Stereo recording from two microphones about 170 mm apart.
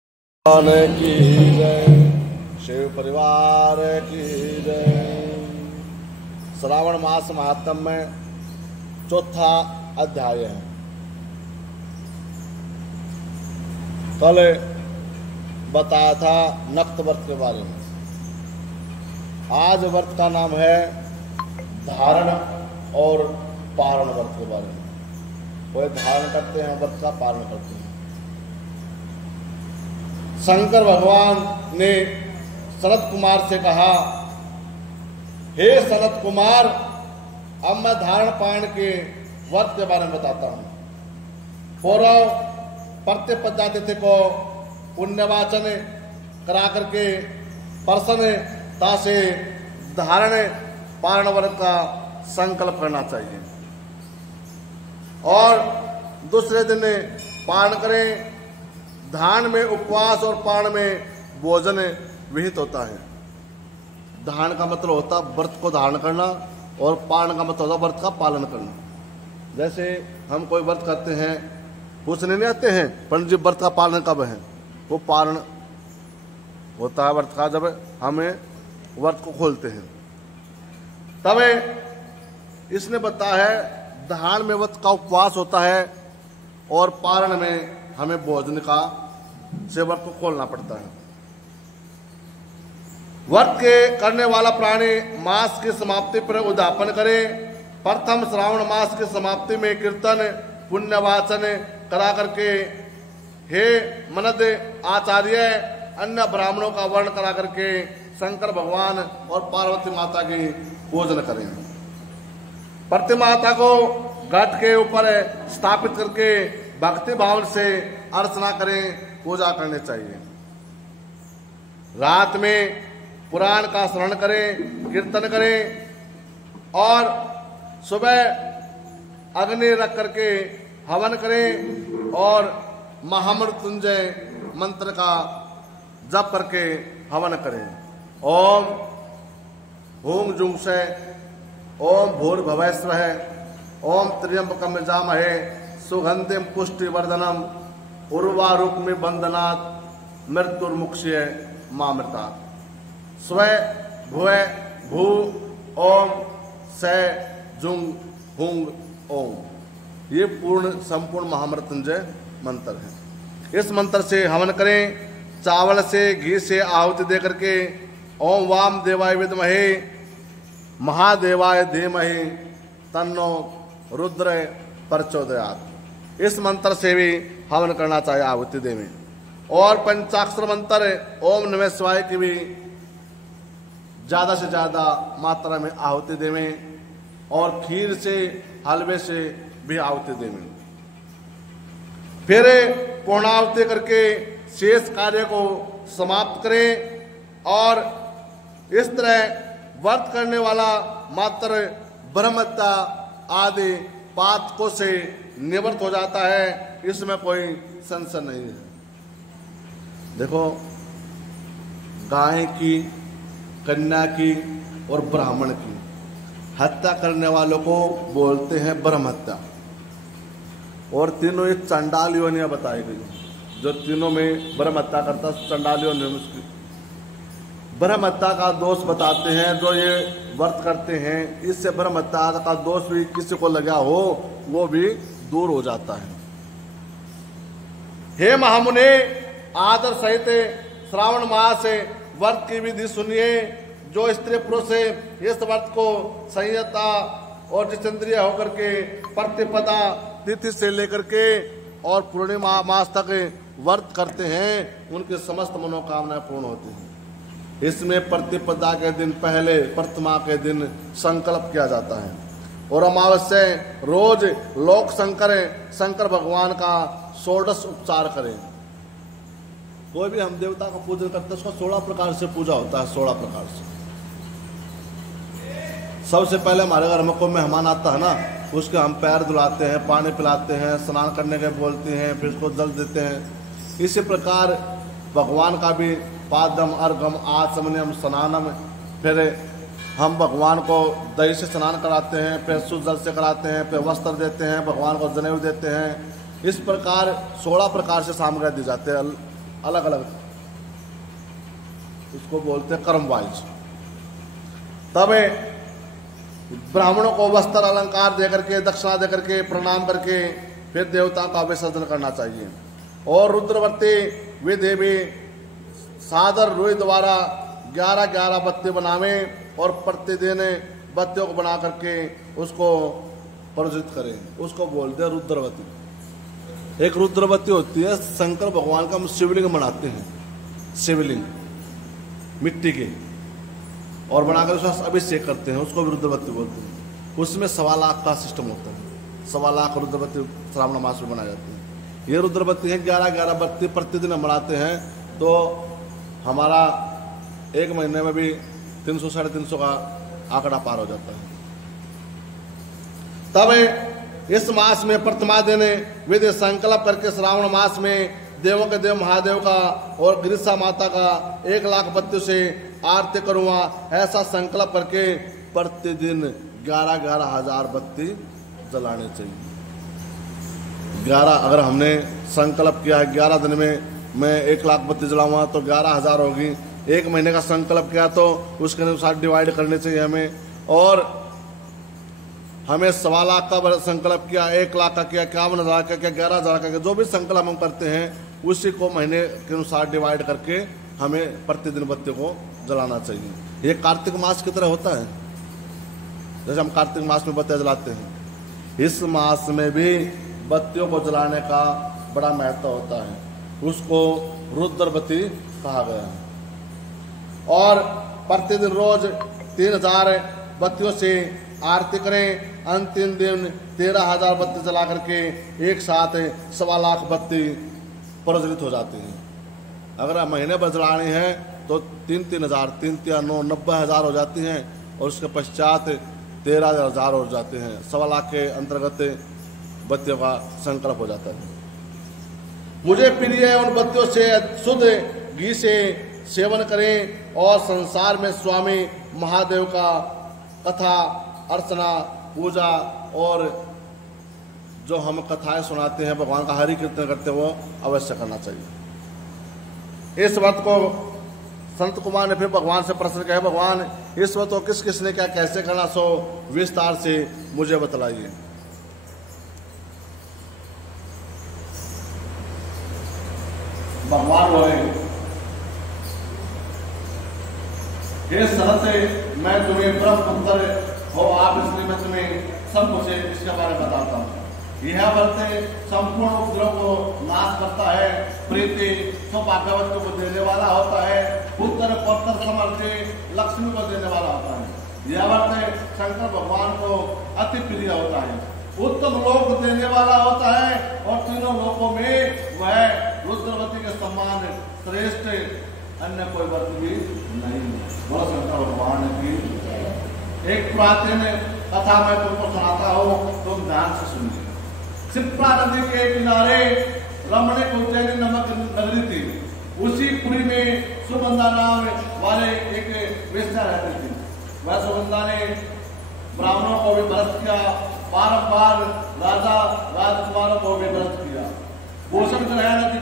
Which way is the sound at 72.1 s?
20° right (ahead or behind).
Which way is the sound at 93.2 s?
Centre (ahead or behind).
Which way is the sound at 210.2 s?
25° right (ahead or behind).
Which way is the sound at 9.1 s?
40° right (ahead or behind).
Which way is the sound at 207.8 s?
30° right (ahead or behind).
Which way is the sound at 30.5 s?
45° right (ahead or behind).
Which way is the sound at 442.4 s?
45° right (ahead or behind).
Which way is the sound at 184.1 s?
25° right (ahead or behind).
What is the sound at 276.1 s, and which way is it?
A man's voice, 40° right (ahead or behind).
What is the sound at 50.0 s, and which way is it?
A man's voice, 15° right (ahead or behind).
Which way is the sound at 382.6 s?
45° right (ahead or behind).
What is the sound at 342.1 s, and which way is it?
A man's voice, 50° right (ahead or behind).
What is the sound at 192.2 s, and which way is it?
A man's voice, centre (ahead or behind).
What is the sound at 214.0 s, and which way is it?
A man's voice, 35° right (ahead or behind).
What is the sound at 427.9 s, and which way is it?
A man's voice, 40° right (ahead or behind).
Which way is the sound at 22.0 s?
45° right (ahead or behind).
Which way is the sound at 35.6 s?
45° right (ahead or behind).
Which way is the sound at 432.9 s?
35° right (ahead or behind).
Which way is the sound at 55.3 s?
20° right (ahead or behind).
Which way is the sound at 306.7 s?
20° right (ahead or behind).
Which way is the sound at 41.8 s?
55° right (ahead or behind).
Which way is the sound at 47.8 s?
40° right (ahead or behind).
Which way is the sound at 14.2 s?
50° right (ahead or behind).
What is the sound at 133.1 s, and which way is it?
A man's voice, 30° right (ahead or behind).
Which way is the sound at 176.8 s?
Centre (ahead or behind).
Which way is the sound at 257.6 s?
35° right (ahead or behind).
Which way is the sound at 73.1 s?
25° right (ahead or behind).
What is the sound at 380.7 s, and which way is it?
A man's voice, 50° right (ahead or behind).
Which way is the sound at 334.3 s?
50° right (ahead or behind).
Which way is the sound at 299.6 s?
35° right (ahead or behind).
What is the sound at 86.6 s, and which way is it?
A man's voice, 20° right (ahead or behind).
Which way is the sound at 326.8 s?
40° right (ahead or behind).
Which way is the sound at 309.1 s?
25° right (ahead or behind).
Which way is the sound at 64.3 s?
35° right (ahead or behind).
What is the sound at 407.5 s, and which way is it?
A man's voice, 25° right (ahead or behind).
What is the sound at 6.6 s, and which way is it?
A man's voice, 40° right (ahead or behind).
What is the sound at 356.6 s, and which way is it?
A man's voice, 35° right (ahead or behind).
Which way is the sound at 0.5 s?
35° right (ahead or behind).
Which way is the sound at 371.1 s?
50° right (ahead or behind).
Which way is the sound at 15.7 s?
50° right (ahead or behind).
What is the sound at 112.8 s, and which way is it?
A man's voice, 10° right (ahead or behind).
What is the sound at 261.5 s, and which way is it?
A man's voice, 20° right (ahead or behind).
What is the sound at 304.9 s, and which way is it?
A man's voice, 15° right (ahead or behind).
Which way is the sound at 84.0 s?
20° right (ahead or behind).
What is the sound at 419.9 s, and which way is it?
A man's voice, 45° right (ahead or behind).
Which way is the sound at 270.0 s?
40° right (ahead or behind).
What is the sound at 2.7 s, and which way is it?
A man's voice, 50° right (ahead or behind).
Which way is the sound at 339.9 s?
65° right (ahead or behind).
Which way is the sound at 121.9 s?
5° right (ahead or behind).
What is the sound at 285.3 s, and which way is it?
A man's voice, 40° right (ahead or behind).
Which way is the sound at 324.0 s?
40° right (ahead or behind).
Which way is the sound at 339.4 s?
50° right (ahead or behind).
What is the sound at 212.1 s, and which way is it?
A man's voice, 25° right (ahead or behind).